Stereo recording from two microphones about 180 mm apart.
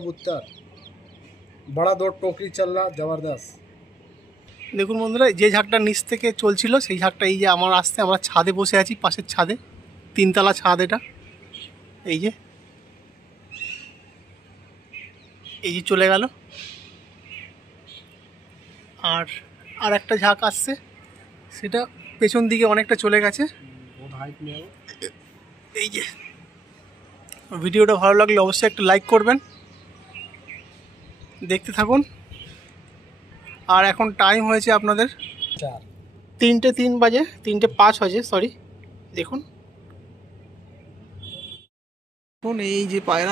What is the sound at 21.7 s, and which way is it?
A man's voice, centre (ahead or behind).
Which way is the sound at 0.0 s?
25° left (ahead or behind).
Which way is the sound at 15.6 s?
Centre (ahead or behind).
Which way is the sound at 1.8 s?
35° left (ahead or behind).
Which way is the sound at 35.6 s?
20° left (ahead or behind).